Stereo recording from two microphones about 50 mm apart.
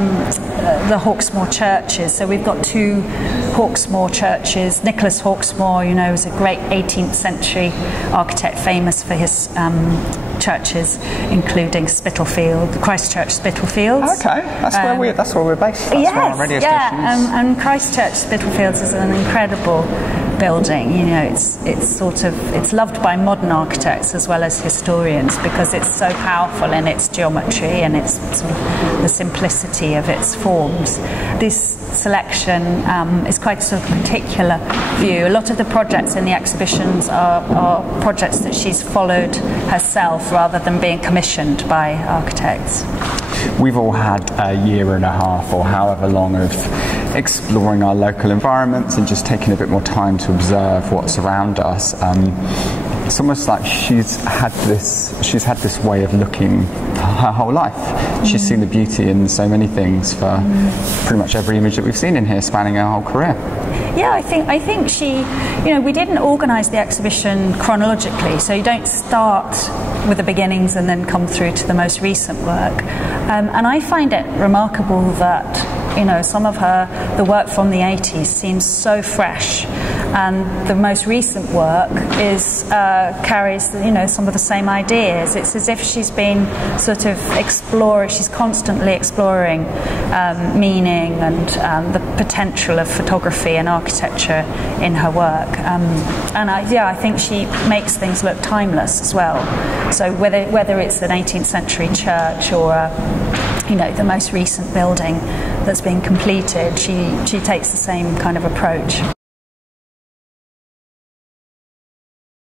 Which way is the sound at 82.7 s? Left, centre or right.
Right.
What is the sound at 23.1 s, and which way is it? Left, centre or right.
A woman's voice, centre.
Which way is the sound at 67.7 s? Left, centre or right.
Centre.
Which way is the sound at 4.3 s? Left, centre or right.
Centre.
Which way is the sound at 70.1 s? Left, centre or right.
Right.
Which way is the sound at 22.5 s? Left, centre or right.
Right.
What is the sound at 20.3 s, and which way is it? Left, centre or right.
A woman's voice, centre.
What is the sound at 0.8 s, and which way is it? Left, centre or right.
A woman's voice, centre.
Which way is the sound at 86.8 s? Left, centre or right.
Right.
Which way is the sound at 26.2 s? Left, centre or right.
Centre.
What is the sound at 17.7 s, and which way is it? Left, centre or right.
A woman's voice, right.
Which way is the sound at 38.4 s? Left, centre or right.
Right.